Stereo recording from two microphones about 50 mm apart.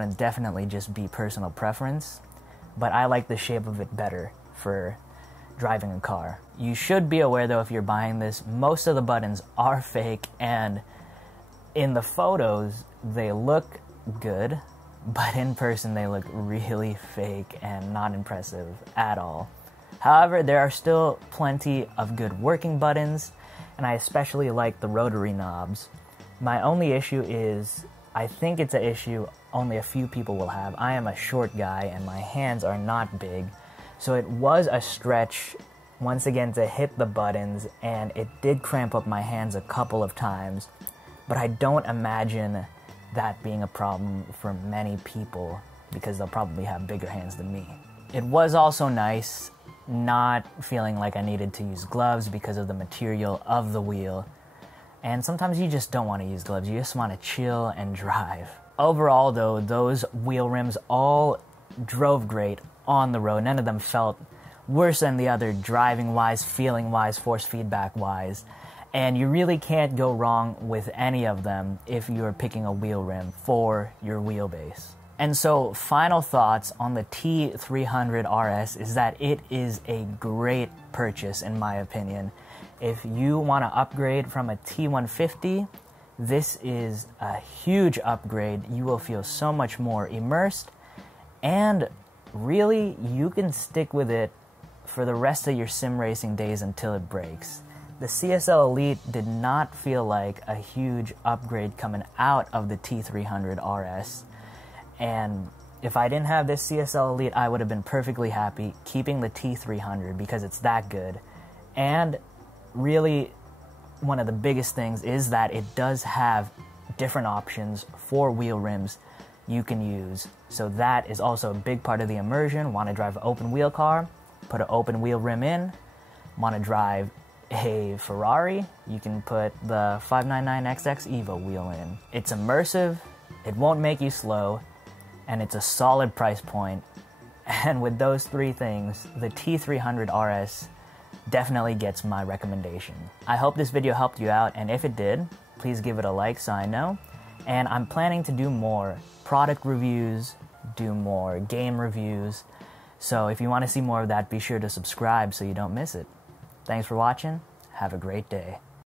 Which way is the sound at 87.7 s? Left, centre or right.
Centre.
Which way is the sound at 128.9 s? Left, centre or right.
Right.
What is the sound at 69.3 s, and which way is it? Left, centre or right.
Speech, right.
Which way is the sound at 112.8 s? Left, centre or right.
Right.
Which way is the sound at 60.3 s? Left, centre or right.
Centre.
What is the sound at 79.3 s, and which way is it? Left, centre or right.
Speech, centre.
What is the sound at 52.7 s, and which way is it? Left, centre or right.
Speech, centre.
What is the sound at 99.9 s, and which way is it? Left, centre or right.
Speech, centre.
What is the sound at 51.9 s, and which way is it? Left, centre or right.
Speech, centre.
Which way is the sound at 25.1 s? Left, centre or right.
Centre.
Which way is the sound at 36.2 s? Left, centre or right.
Centre.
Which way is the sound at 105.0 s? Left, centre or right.
Centre.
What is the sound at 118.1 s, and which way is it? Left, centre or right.
Speech, centre.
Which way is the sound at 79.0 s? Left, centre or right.
Centre.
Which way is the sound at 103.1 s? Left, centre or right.
Centre.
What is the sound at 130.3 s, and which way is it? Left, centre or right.
Speech, centre.